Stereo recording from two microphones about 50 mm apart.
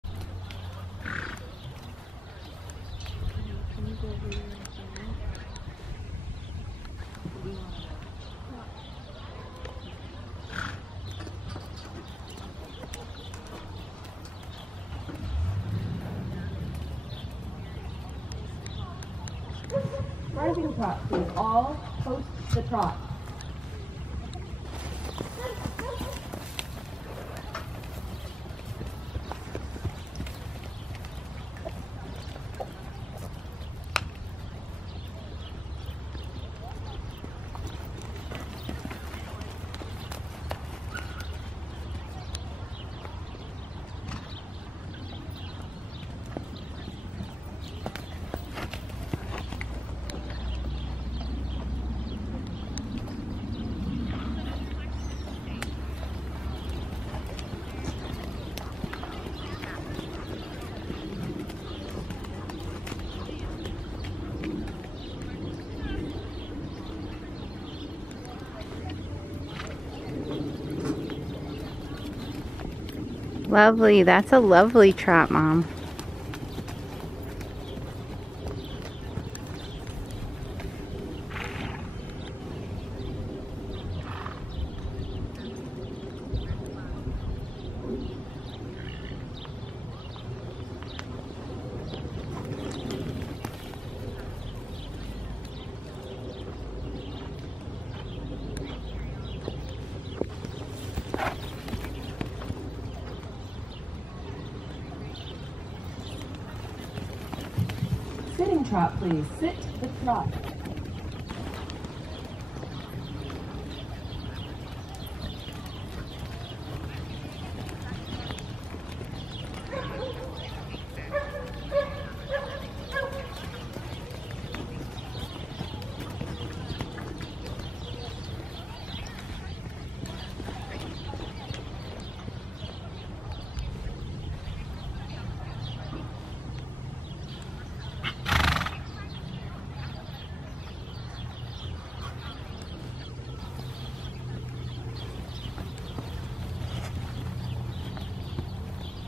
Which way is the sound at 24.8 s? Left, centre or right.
Right.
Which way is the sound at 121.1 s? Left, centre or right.
Centre.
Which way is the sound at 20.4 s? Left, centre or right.
Centre.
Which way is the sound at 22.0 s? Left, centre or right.
Left.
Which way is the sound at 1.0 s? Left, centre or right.
Centre.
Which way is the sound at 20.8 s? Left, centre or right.
Centre.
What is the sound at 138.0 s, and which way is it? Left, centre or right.
Horse, centre.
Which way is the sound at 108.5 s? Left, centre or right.
Right.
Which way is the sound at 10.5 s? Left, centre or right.
Left.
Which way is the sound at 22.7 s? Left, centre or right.
Centre.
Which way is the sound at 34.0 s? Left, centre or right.
Centre.